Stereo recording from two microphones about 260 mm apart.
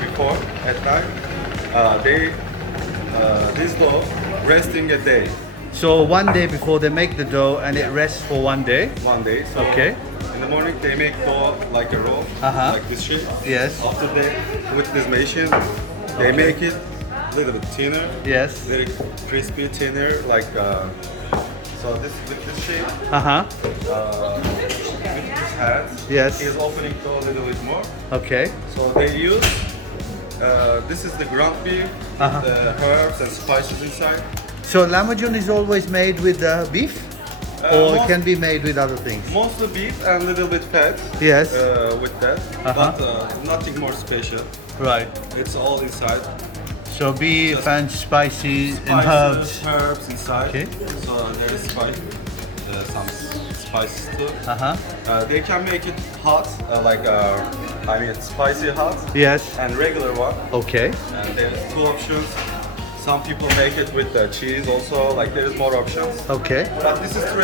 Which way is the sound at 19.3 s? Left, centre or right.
Right.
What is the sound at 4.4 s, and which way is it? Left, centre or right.
Speech, right.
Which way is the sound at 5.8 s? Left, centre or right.
Centre.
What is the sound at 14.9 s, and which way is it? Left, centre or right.
Speech, right.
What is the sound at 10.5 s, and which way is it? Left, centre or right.
Speech, right.